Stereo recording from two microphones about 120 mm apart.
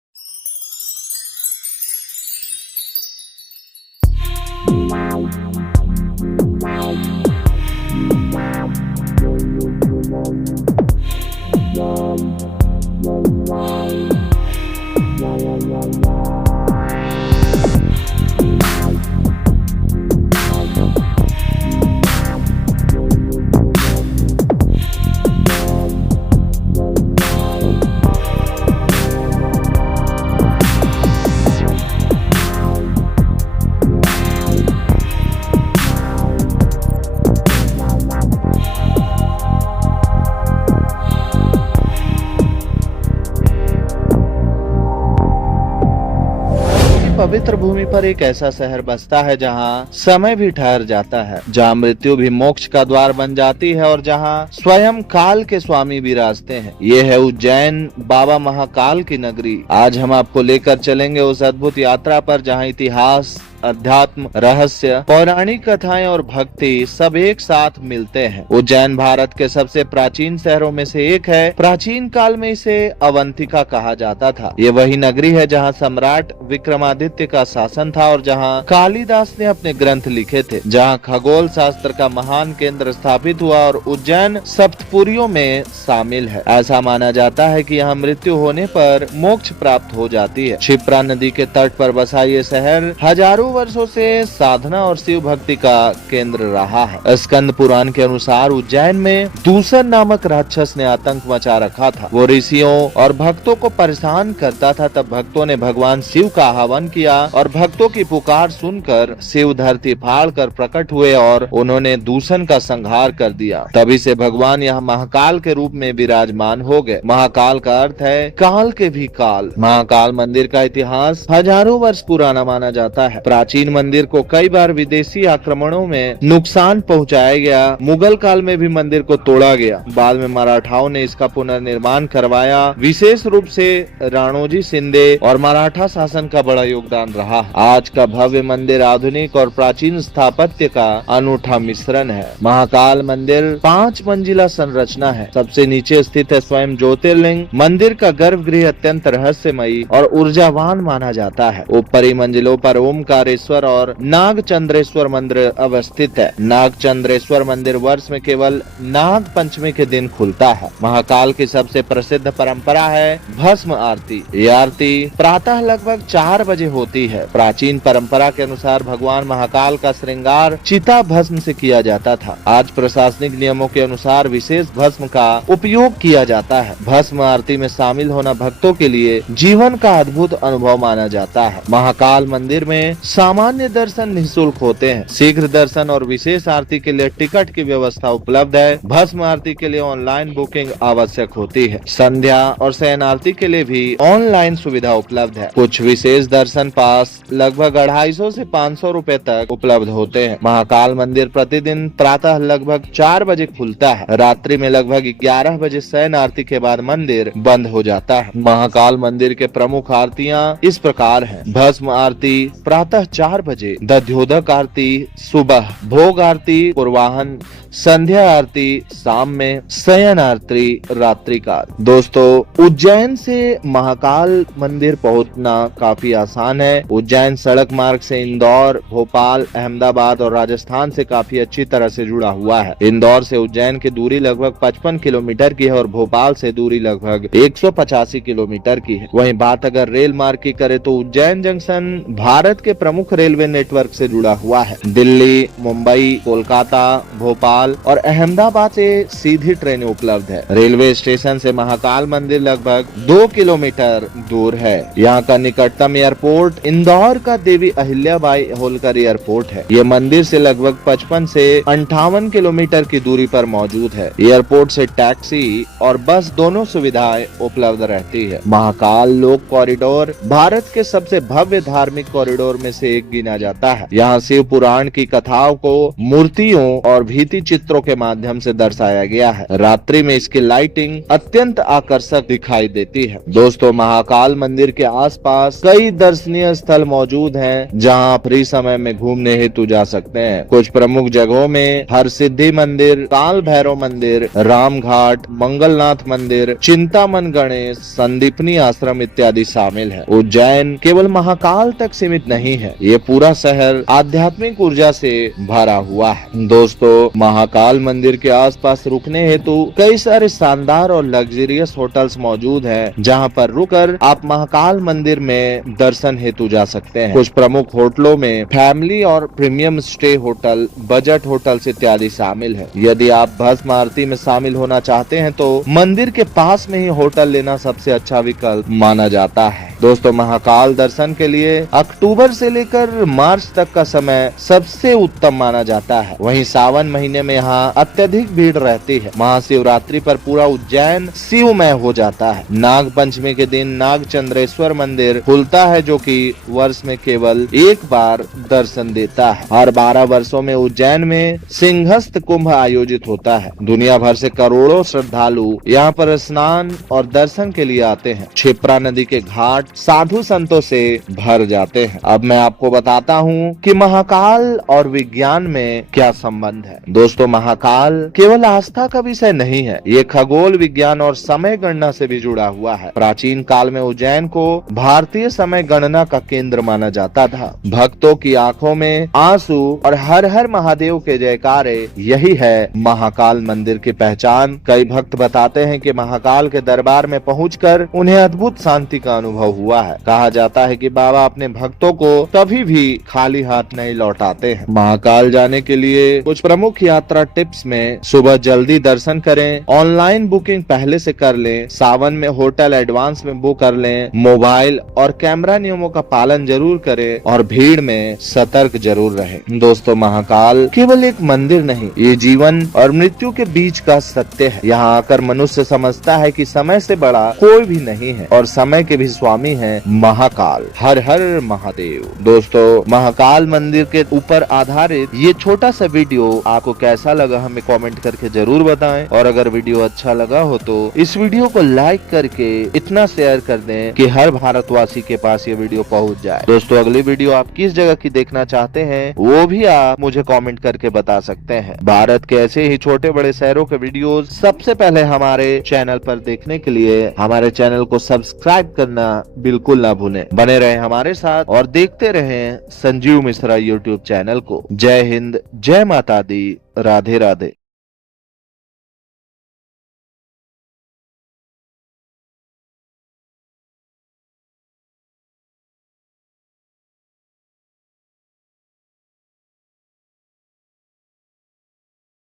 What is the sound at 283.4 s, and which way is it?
Speech, 35° right (ahead or behind).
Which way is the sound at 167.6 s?
45° right (ahead or behind).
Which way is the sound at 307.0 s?
40° right (ahead or behind).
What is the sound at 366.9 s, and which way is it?
Speech, 30° right (ahead or behind).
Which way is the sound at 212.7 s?
35° right (ahead or behind).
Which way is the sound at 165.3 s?
45° right (ahead or behind).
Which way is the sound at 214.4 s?
45° right (ahead or behind).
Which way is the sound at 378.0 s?
30° right (ahead or behind).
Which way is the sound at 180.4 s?
40° right (ahead or behind).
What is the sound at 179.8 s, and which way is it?
Speech, 50° right (ahead or behind).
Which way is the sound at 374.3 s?
20° right (ahead or behind).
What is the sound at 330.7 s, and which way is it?
Speech, 30° right (ahead or behind).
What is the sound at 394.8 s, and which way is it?
A man's voice, 50° right (ahead or behind).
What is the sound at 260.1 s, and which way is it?
Speech, 35° right (ahead or behind).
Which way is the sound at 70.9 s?
50° right (ahead or behind).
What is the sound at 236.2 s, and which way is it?
Speech, 35° right (ahead or behind).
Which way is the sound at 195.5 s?
35° right (ahead or behind).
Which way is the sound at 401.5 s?
35° right (ahead or behind).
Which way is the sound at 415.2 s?
25° right (ahead or behind).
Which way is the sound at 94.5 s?
50° right (ahead or behind).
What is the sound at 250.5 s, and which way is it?
Speech, 45° right (ahead or behind).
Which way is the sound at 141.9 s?
40° right (ahead or behind).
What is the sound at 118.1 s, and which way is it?
Speech, 45° right (ahead or behind).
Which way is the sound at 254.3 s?
30° right (ahead or behind).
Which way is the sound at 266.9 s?
45° right (ahead or behind).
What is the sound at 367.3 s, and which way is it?
Speech, 40° right (ahead or behind).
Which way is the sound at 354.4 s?
30° right (ahead or behind).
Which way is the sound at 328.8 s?
40° right (ahead or behind).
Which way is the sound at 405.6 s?
30° right (ahead or behind).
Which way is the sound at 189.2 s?
45° right (ahead or behind).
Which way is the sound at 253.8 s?
45° right (ahead or behind).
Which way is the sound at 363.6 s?
30° right (ahead or behind).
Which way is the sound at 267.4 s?
35° right (ahead or behind).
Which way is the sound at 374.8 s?
35° right (ahead or behind).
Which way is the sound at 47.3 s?
40° right (ahead or behind).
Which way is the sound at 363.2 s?
15° right (ahead or behind).